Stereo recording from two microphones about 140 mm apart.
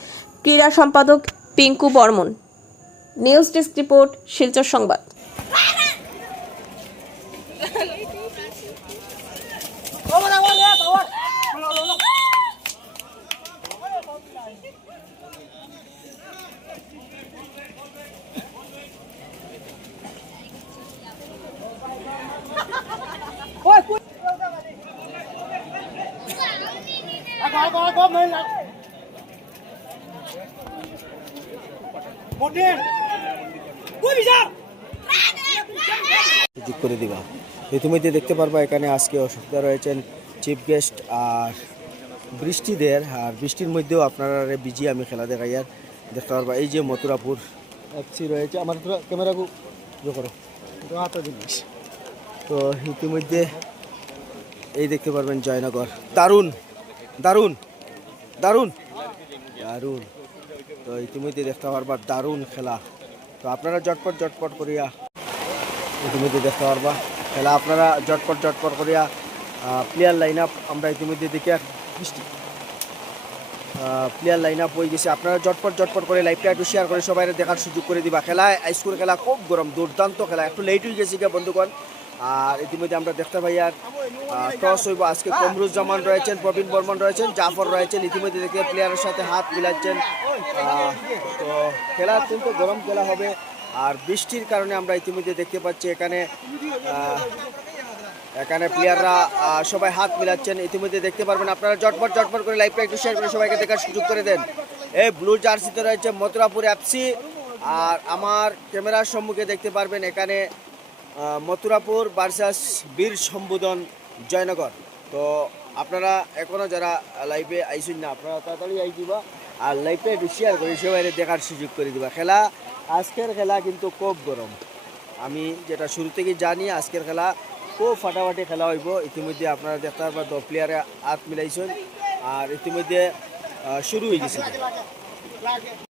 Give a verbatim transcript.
ক্রীড়া সম্পাদক Pinku Barman. News desk report, Silchar সংবাদ। করে দিবা ইতিমধ্যে দেখতে পারবা এখানে আজকে অসুবিধা রয়েছেন চিফ গেস্ট আর বৃষ্টিদের, আর বৃষ্টির মধ্যেও আপনারা বিজি আমি খেলা দেখাই আর দেখতে পারবা। এই যে মথুরাপুর এফসি রয়েছে, আমার ক্যামেরা করো জিনিস। তো ইতিমধ্যে এই দেখতে পারবেন জয়নগর, দারুণ দারুণ দারুণ দারুণ। তো ইতিমধ্যে দেখতে পারবা দারুণ খেলা। তো আপনারা জটপট জটপট করিয়া ইতিমধ্যে দেখতে পারবা খেলা, আপনারা জটপট জটপট করিয়া প্লেয়ার লাইন আপ আমরা ইতিমধ্যে দেখে বৃষ্টি প্লেয়ার লাইন আপ হয়ে গেছে। আপনারা জটপট জটপট করে লাইভটা একটু শেয়ার করে সবাই দেখার সুযোগ করে দিবা। খেলা হাইস্কুল খেলা খুব গরম, দুর্দান্ত খেলা, একটু লেট হয়ে গেছে গিয়ে বন্ধুগণ। আর ইতিমধ্যে আমরা দেখতে পাই আর টস হইব আজকে। কমরুজ্জামান রয়েছেন, প্রবীণ বর্মন রয়েছেন, জাফর রয়েছেন। ইতিমধ্যে দেখে প্লেয়ারের সাথে হাত মিলাচ্ছেন। তো খেলা অত্যন্ত গরম খেলা হবে। আর বৃষ্টির কারণে আমরা ইতিমধ্যে দেখতে পাচ্ছি এখানে এখানে প্লেয়াররা সবাই হাত মিলাচ্ছেন। ইতিমধ্যে দেখতে পারবেন আপনারা জটপট জটপট করে লাইভটা একটু শেয়ার করে সবাইকে দেখার সুযোগ করে দেন। এই ব্লু জার্সিতে রয়েছে মথুরাপুর এফসি, আর আমার ক্যামেরার সম্মুখে দেখতে পারবেন এখানে মথুরাপুর ভার্সাস বীর সম্বোধন জয়নগর। তো আপনারা এখনও যারা লাইভে আইসুন না, আপনারা তাড়াতাড়ি আই দিবা আর লাইভটা একটু শেয়ার করে সবাই দেখার সুযোগ করে দিবা। খেলা আজকের খেলা কিন্তু খুব গরম, আমি যেটা শুরু থেকে জানি আজকের খেলা খুব ফাটাফাটি খেলা হইব। ইতিমধ্যে আপনারা দেখতে পারবেন দশ প্লেয়ারে হাত মিলাইছেন আর ইতিমধ্যে শুরু হয়ে গেছে।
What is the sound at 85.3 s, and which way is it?
Speech, 10° left (ahead or behind).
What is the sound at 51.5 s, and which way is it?
Speech, 65° left (ahead or behind).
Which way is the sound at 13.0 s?
60° left (ahead or behind).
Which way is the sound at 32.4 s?
90° right.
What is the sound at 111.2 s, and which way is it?
Speech, 20° right (ahead or behind).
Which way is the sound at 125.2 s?
Centre (ahead or behind).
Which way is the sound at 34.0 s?
65° left (ahead or behind).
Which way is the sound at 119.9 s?
20° right (ahead or behind).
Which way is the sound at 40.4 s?
10° right (ahead or behind).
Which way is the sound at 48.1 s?
10° left (ahead or behind).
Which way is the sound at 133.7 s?
5° right (ahead or behind).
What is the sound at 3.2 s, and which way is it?
A woman's voice, 20° left (ahead or behind).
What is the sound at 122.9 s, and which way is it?
Speech, 15° left (ahead or behind).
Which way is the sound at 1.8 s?
Centre (ahead or behind).